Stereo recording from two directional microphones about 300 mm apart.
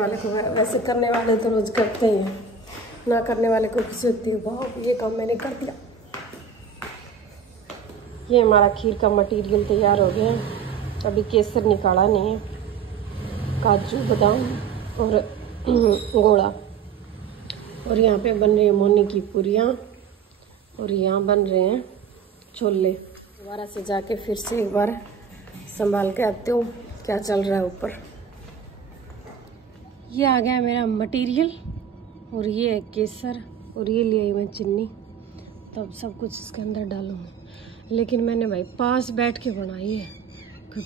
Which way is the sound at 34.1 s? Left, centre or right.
Left.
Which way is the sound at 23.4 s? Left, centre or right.
Centre.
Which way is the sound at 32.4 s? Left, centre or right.
Centre.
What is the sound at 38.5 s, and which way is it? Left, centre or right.
A woman's voice, centre.